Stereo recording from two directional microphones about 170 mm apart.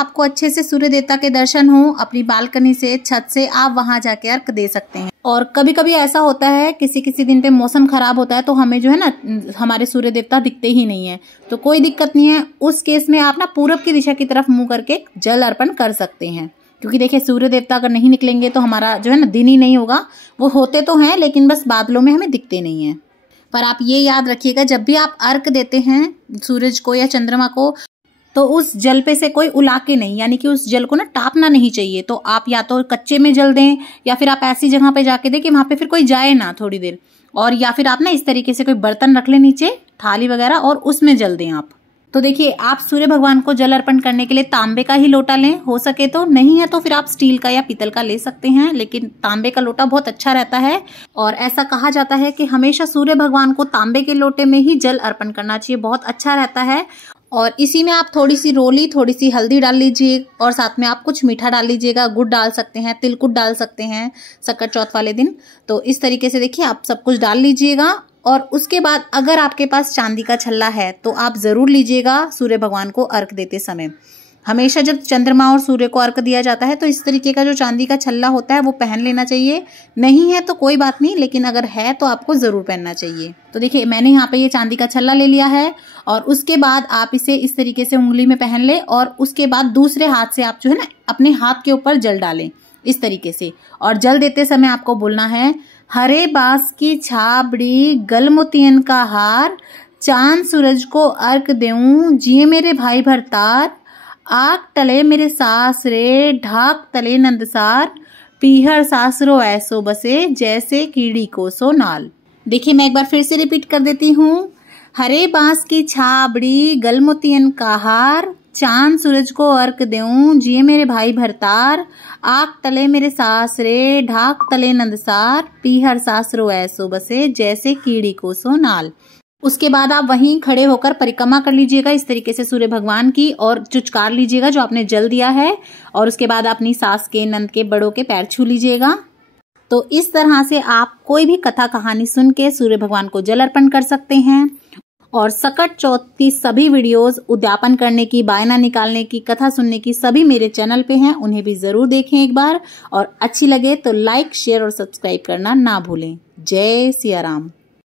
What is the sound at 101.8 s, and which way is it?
Speech, 5° left (ahead or behind).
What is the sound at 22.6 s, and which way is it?
A woman's voice, 25° left (ahead or behind).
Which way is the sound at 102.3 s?
15° left (ahead or behind).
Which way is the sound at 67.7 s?
25° left (ahead or behind).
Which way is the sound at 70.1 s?
10° left (ahead or behind).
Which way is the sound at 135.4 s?
10° left (ahead or behind).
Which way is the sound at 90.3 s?
20° left (ahead or behind).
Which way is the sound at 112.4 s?
30° left (ahead or behind).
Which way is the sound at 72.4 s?
10° left (ahead or behind).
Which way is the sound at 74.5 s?
15° left (ahead or behind).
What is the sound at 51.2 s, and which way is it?
A woman's voice, 15° left (ahead or behind).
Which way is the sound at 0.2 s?
25° left (ahead or behind).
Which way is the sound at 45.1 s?
10° left (ahead or behind).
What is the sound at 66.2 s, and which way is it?
A woman's voice, 25° left (ahead or behind).